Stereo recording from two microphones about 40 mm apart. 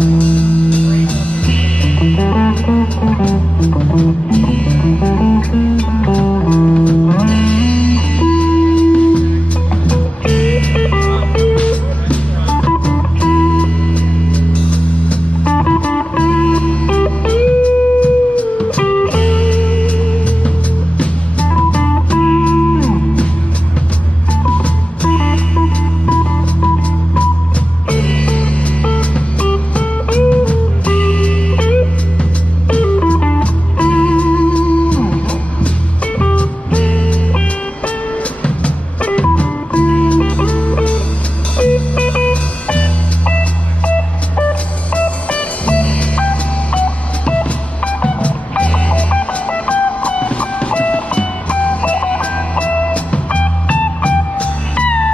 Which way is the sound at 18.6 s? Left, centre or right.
Left.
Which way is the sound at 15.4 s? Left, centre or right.
Left.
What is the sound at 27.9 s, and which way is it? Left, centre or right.
Music, left.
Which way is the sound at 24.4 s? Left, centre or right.
Left.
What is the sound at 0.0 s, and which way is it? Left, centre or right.
Music, left.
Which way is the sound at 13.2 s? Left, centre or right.
Left.